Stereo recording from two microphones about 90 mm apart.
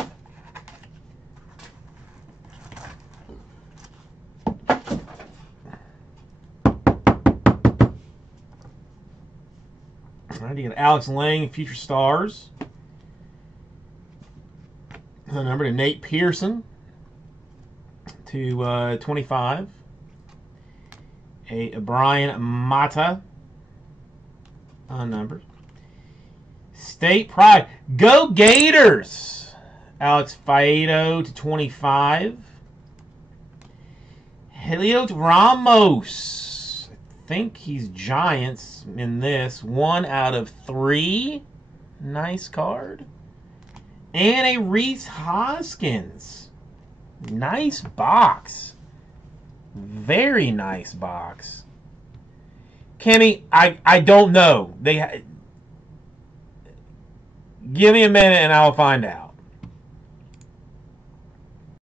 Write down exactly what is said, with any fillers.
All right, you got Alex Lang, Future Stars. A number to Nate Pearson to uh, twenty-five. A Brian Mata, unnumbered. State Pride, go Gators! Alex Faedo to twenty-five. Heliot Ramos, I think he's Giants in this. One out of three. Nice card. And a Reese Hoskins. Nice box. Very nice box. Kenny, I, I don't know. They give me a minute and I'll find out.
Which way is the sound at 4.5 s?
5° right (ahead or behind).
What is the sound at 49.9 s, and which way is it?
Speech, 20° left (ahead or behind).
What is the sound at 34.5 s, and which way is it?
Speech, 5° left (ahead or behind).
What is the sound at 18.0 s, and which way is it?
Speech, 5° left (ahead or behind).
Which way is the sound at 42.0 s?
10° left (ahead or behind).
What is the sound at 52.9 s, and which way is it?
Speech, 15° left (ahead or behind).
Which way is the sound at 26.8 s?
10° left (ahead or behind).